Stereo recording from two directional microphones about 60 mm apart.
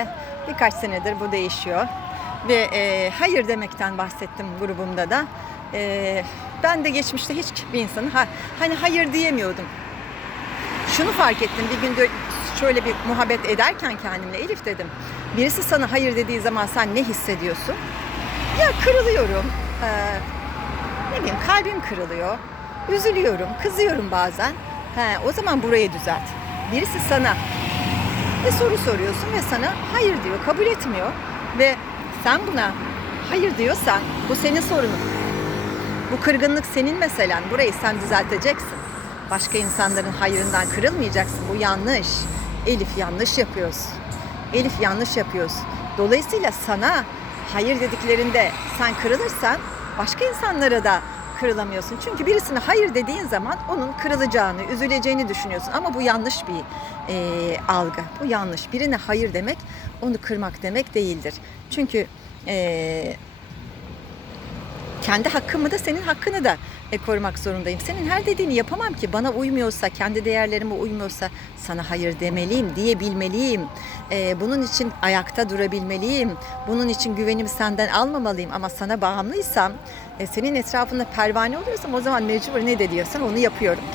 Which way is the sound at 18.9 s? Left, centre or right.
Right.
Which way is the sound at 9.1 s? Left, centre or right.
Right.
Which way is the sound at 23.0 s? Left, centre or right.
Right.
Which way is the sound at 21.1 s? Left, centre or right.
Right.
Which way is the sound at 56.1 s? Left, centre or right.
Right.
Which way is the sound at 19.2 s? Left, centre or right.
Centre.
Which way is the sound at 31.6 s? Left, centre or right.
Right.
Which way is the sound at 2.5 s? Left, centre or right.
Right.